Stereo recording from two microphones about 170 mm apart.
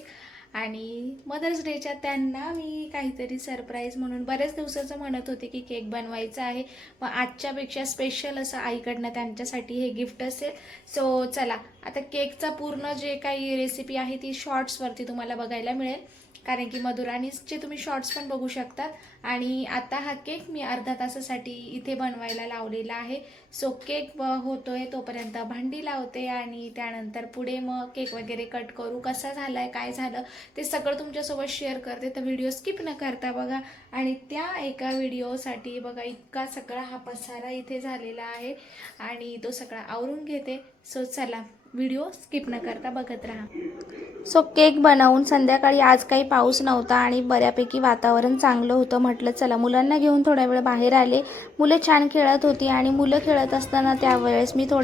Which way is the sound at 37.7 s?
5° left (ahead or behind).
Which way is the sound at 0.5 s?
Centre (ahead or behind).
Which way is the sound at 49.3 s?
15° right (ahead or behind).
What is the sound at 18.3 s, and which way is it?
A woman's voice, centre (ahead or behind).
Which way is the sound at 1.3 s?
Centre (ahead or behind).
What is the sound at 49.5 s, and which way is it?
A woman's voice, centre (ahead or behind).